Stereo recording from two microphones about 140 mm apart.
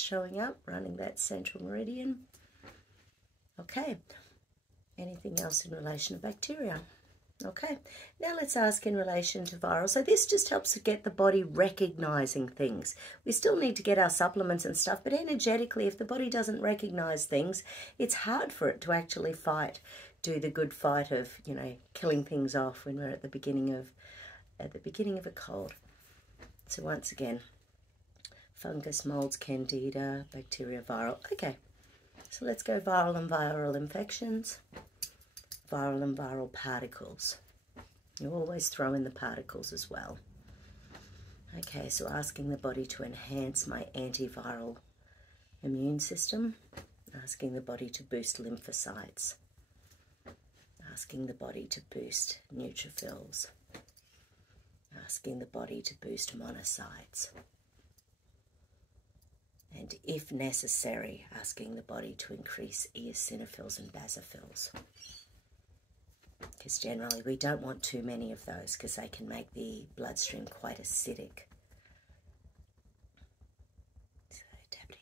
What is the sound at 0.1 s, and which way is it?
Speech, 15° left (ahead or behind).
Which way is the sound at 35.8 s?
20° left (ahead or behind).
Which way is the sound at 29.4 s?
45° left (ahead or behind).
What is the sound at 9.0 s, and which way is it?
Speech, 15° left (ahead or behind).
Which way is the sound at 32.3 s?
15° left (ahead or behind).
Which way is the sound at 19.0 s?
15° left (ahead or behind).